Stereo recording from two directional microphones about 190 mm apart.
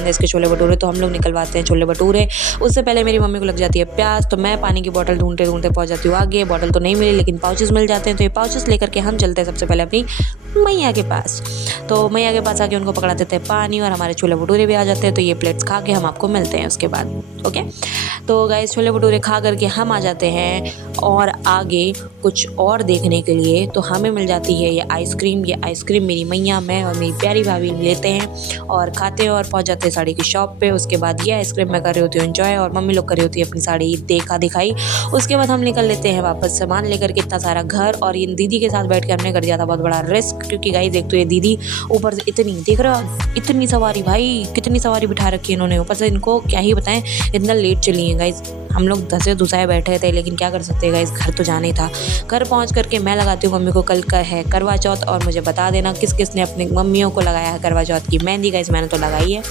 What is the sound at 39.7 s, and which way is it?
Speech, 45° right (ahead or behind).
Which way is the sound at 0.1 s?
45° right (ahead or behind).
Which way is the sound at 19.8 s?
50° right (ahead or behind).